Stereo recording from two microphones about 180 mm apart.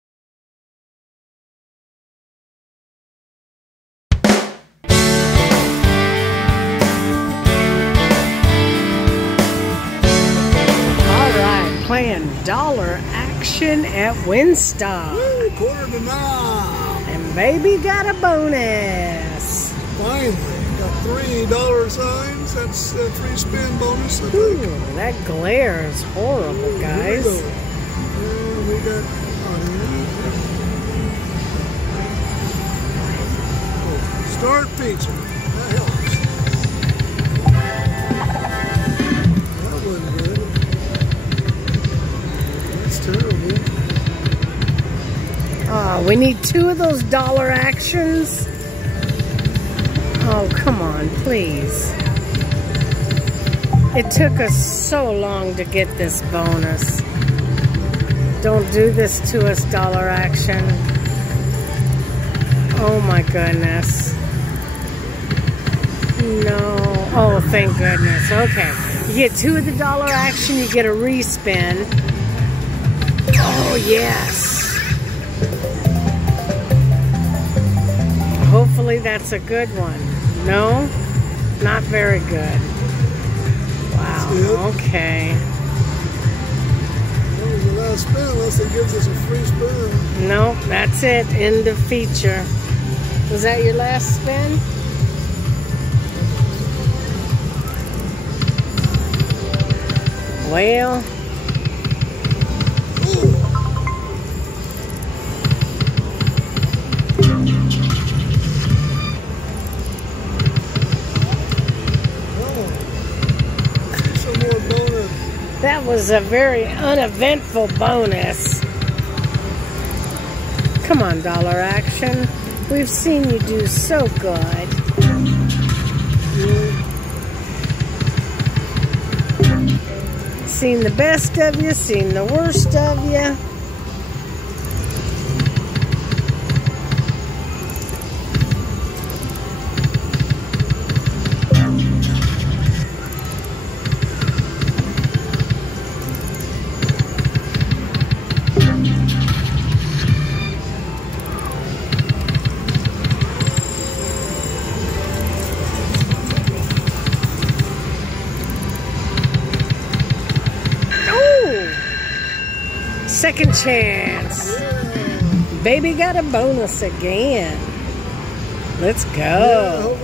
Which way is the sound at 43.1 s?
90° left.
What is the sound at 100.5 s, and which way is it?
Speech, 10° left (ahead or behind).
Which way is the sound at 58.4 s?
10° right (ahead or behind).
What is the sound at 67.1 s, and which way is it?
Speech, 10° right (ahead or behind).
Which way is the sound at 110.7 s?
10° left (ahead or behind).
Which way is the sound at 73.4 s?
Centre (ahead or behind).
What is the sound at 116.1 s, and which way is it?
Speech, centre (ahead or behind).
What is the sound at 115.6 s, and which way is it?
Vehicle, 15° left (ahead or behind).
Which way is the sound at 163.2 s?
5° right (ahead or behind).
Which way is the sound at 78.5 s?
Centre (ahead or behind).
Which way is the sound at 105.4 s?
10° left (ahead or behind).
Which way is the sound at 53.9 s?
15° right (ahead or behind).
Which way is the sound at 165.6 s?
5° right (ahead or behind).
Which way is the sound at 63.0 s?
10° right (ahead or behind).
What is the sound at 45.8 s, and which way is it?
Speech, 15° right (ahead or behind).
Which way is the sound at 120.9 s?
10° right (ahead or behind).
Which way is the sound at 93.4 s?
15° left (ahead or behind).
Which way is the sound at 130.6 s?
10° right (ahead or behind).